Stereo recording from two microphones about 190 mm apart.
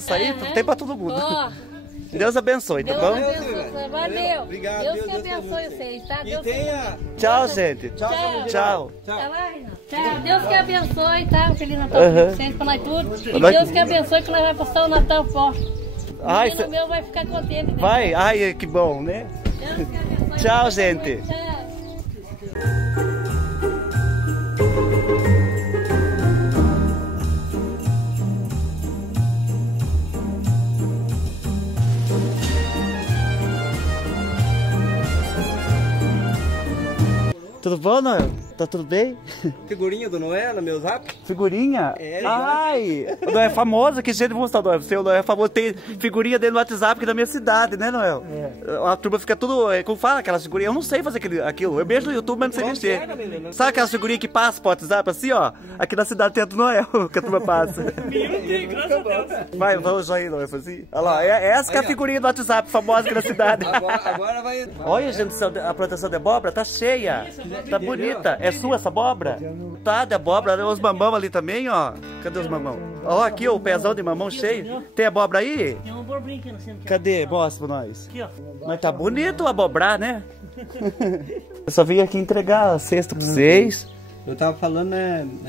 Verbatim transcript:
Isso aí é, tem pra todo mundo. Oh. Deus abençoe, tá bom? Deus abençoe. Valeu. Obrigado. Deus, Deus te abençoe vocês, tá? Deus tenha... Tchau, gente. Tchau. Tchau. Tchau. Tchau. Deus que abençoe, tá? Feliz Natal uhum. pra vocês, pra nós tudo. E Deus que abençoe que nós vamos passar o Natal forte. Ai, o menino meu vai ficar contente. Vai? Né? Ai, que bom, né? Deus que abençoe. Tchau, gente. Tchau. Tudo bom, Noel? Tá tudo bem? Figurinha do Noel no meu zap? Figurinha? É, ai! O Noel é famoso, que jeito de mostrar o Noel. O Noel é famoso, tem figurinha dele no WhatsApp aqui da minha cidade, né, Noel? É. A turma fica tudo, como fala, aquelas figurinhas. Eu não sei fazer aquilo. aquilo. Eu vejo no YouTube, mas não sei mexer. É, sabe aquelas figurinhas que passam pro WhatsApp assim, ó? Aqui na cidade tem a do Noel, que a turma passa. Meu Deus, graças a Deus. Vai, vamos aí, Noel, assim. Olha lá, é, essa que é a figurinha do WhatsApp famosa aqui na cidade. Agora, agora vai... Olha, gente, a plantação de abóbora tá cheia. Tá bonita. É sua essa abóbora? Tá, de abóbora. Os mamão ali também, ó. Cadê os mamão? Ó, aqui ó, o pezão de mamão cheio. Tem abóbora aí? Tem uma abobrinha aqui no centro. Cadê? Mostra pra nós. Aqui, ó. Mas tá bonito o abobrar, né? Eu só vim aqui entregar a cesta pra vocês. Eu tava falando, né,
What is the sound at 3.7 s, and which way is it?
Speech, 15° right (ahead or behind).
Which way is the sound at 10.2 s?
55° right (ahead or behind).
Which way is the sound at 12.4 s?
40° right (ahead or behind).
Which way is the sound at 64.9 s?
5° right (ahead or behind).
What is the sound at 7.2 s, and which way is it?
Speech, 10° right (ahead or behind).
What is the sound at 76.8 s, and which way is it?
Speech, 40° left (ahead or behind).